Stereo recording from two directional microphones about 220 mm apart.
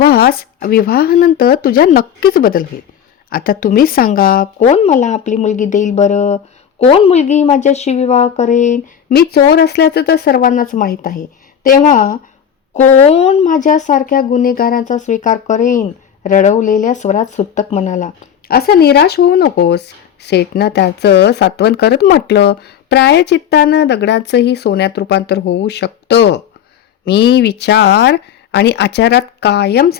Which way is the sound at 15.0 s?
35° left (ahead or behind).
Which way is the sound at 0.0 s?
45° left (ahead or behind).